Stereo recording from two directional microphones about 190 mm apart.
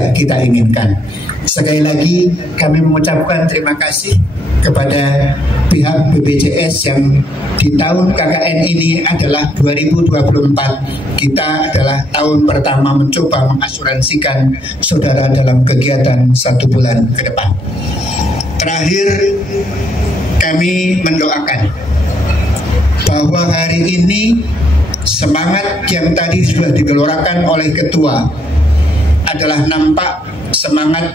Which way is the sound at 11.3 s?
30° left (ahead or behind).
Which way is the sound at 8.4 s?
10° right (ahead or behind).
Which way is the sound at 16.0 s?
30° left (ahead or behind).